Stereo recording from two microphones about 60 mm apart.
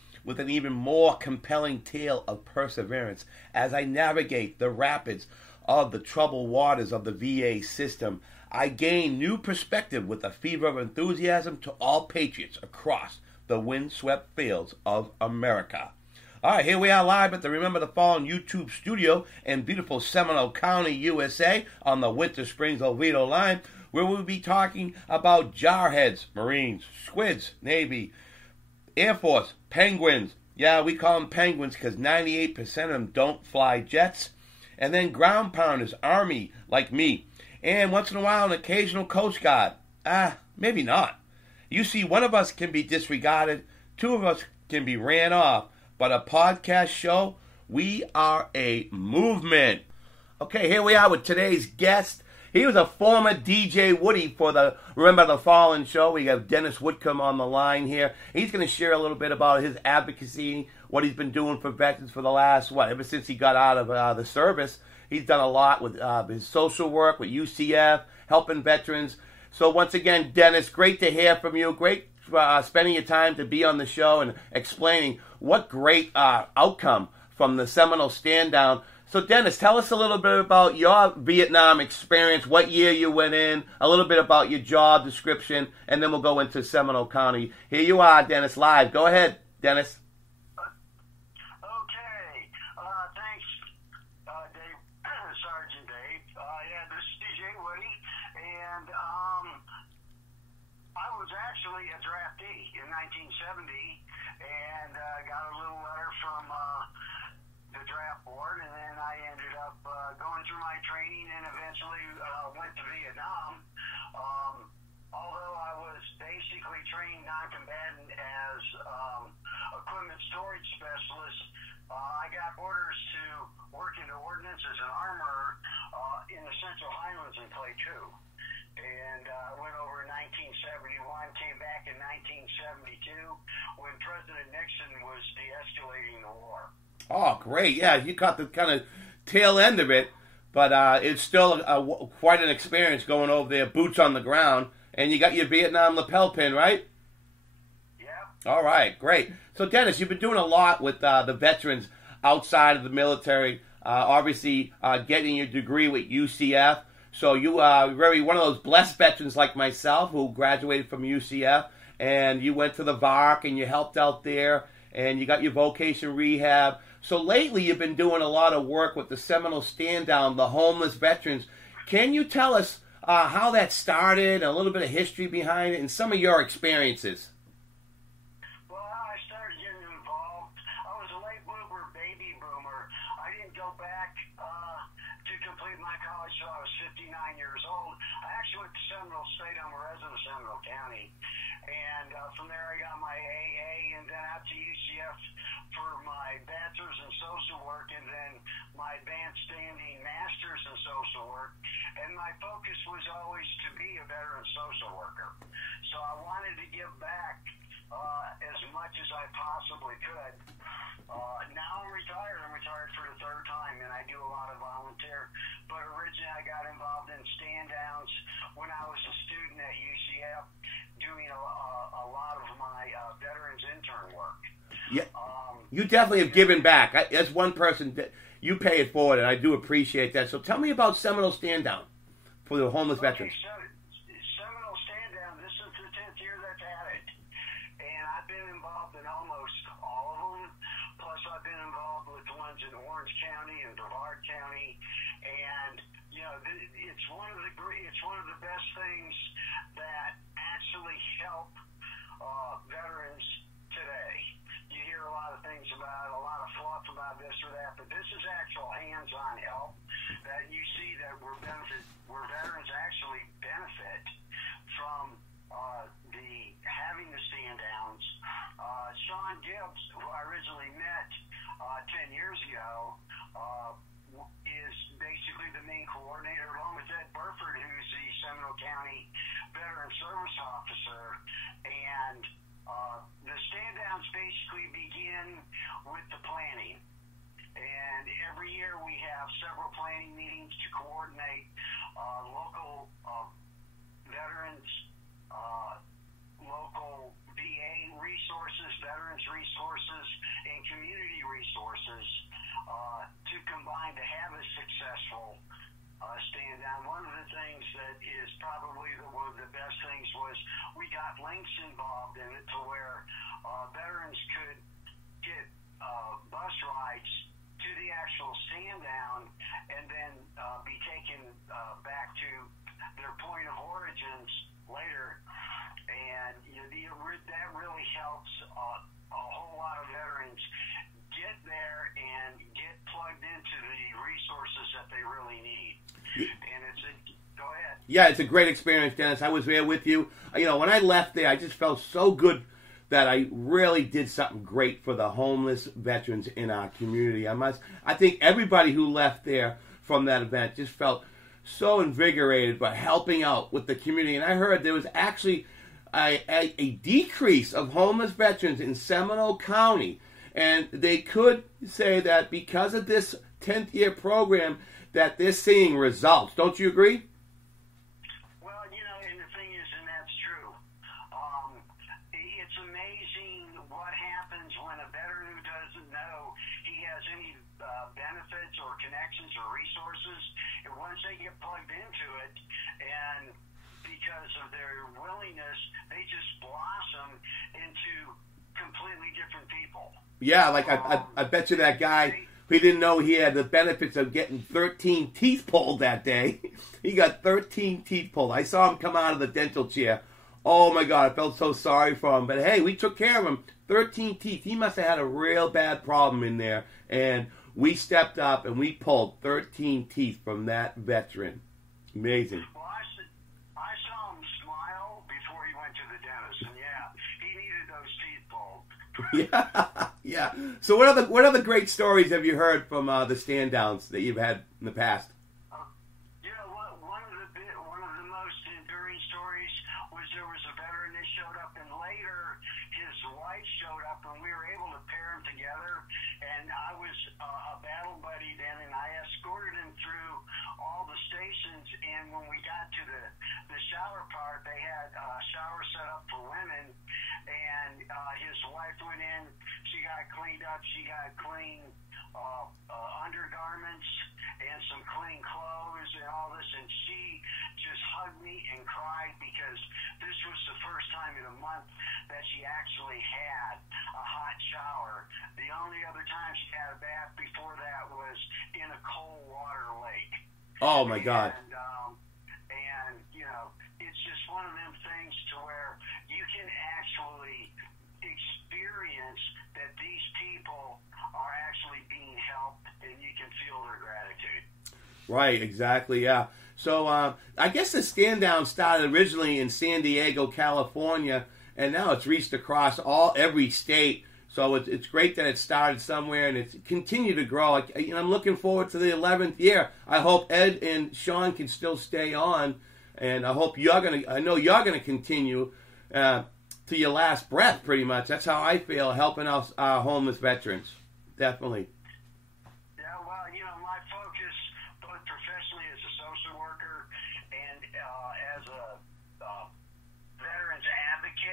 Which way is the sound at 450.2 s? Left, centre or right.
Left.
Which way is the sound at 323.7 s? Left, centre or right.
Left.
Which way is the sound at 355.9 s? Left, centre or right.
Left.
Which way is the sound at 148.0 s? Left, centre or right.
Left.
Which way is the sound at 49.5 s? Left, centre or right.
Centre.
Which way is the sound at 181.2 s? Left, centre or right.
Left.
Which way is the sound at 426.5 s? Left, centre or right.
Left.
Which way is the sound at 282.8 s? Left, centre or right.
Left.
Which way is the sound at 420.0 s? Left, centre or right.
Left.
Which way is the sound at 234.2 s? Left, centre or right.
Left.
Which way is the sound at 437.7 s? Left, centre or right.
Left.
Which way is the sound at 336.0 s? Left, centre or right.
Left.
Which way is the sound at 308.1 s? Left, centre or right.
Left.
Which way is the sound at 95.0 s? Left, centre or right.
Left.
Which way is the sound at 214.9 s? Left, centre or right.
Left.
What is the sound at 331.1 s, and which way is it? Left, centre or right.
Radio, left.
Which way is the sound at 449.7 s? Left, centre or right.
Left.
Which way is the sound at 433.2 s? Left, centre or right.
Left.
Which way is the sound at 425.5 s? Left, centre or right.
Left.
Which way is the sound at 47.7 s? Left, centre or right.
Left.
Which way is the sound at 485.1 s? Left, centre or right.
Left.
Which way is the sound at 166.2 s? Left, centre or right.
Left.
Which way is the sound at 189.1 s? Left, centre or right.
Left.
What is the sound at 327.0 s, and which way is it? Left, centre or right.
Radio, left.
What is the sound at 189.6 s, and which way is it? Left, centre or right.
Radio, left.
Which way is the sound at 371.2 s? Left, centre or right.
Left.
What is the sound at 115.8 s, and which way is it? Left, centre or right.
Telephone, left.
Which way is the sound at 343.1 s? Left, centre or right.
Left.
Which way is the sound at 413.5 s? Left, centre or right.
Left.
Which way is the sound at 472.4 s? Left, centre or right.
Left.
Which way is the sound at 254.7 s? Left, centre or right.
Left.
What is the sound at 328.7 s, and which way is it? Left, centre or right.
Telephone, left.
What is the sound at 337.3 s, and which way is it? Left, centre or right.
A man's voice, left.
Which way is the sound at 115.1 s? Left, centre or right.
Left.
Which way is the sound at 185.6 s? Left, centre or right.
Left.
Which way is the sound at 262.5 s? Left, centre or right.
Left.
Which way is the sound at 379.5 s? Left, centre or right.
Left.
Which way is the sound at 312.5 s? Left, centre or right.
Left.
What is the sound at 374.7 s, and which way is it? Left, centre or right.
Radio, left.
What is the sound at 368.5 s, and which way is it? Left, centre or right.
Radio, left.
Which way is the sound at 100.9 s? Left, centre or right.
Left.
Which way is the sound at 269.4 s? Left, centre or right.
Left.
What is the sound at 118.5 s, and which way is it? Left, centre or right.
Radio, left.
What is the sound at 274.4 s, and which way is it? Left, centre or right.
Radio, left.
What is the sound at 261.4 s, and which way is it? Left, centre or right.
Speech, left.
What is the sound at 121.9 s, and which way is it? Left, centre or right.
Speech, left.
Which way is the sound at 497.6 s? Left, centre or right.
Left.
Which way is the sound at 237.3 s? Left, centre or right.
Left.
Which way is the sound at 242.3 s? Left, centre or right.
Left.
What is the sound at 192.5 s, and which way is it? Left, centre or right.
Speech, left.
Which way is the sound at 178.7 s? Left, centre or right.
Left.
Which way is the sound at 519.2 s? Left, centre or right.
Left.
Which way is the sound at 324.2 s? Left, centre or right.
Left.